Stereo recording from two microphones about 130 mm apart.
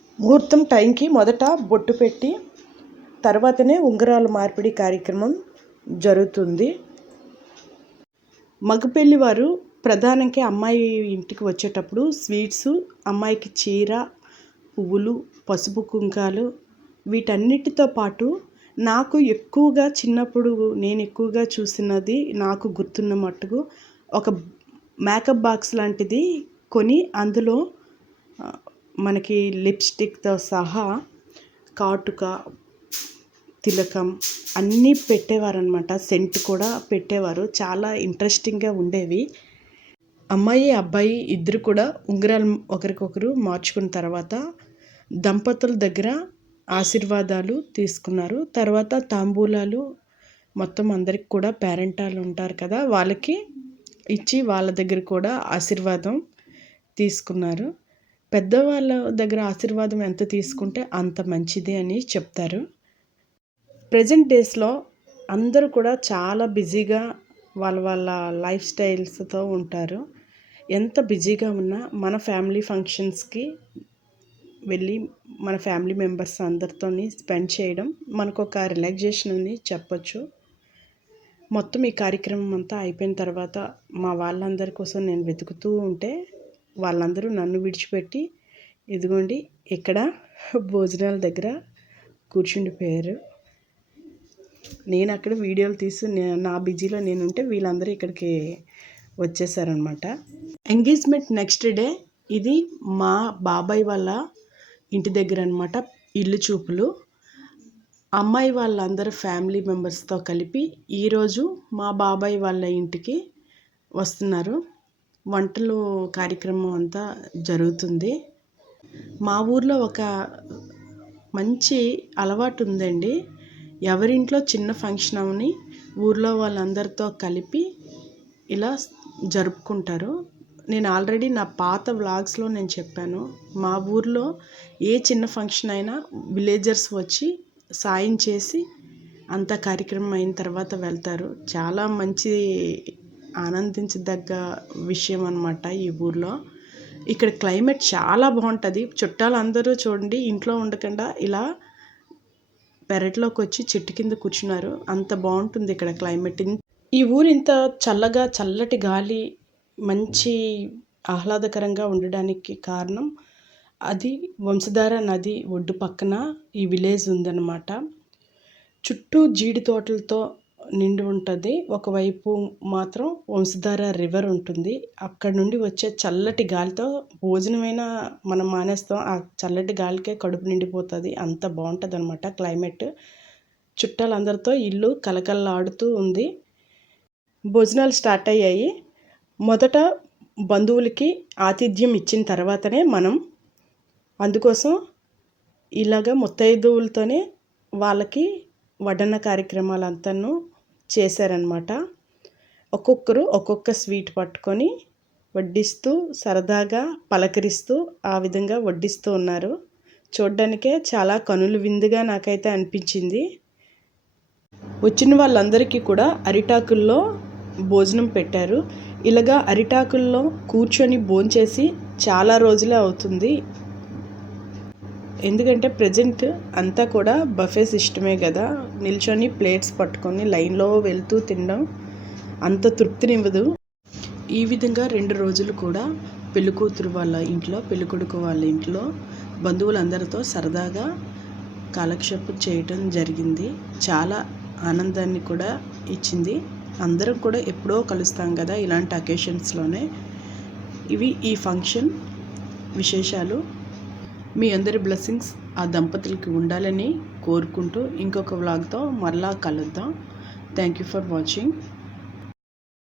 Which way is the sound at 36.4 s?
15° right (ahead or behind).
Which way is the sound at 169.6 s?
25° right (ahead or behind).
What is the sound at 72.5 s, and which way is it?
Speech, 30° right (ahead or behind).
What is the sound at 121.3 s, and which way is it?
A woman's voice, 25° right (ahead or behind).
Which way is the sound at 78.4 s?
35° right (ahead or behind).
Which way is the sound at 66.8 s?
25° right (ahead or behind).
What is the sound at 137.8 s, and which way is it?
A woman's voice, 30° right (ahead or behind).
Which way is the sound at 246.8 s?
30° right (ahead or behind).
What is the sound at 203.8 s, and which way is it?
A woman's voice, 20° right (ahead or behind).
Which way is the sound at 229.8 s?
25° right (ahead or behind).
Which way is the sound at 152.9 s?
30° right (ahead or behind).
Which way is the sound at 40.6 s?
25° right (ahead or behind).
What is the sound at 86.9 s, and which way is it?
Speech, 35° right (ahead or behind).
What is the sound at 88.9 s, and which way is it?
Speech, 30° right (ahead or behind).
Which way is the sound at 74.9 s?
20° right (ahead or behind).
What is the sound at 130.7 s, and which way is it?
A woman's voice, 20° right (ahead or behind).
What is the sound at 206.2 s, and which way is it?
A woman's voice, 20° right (ahead or behind).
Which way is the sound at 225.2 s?
30° right (ahead or behind).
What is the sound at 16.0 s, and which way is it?
A woman's voice, 25° right (ahead or behind).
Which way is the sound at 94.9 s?
25° right (ahead or behind).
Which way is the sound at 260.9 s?
30° right (ahead or behind).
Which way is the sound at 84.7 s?
10° right (ahead or behind).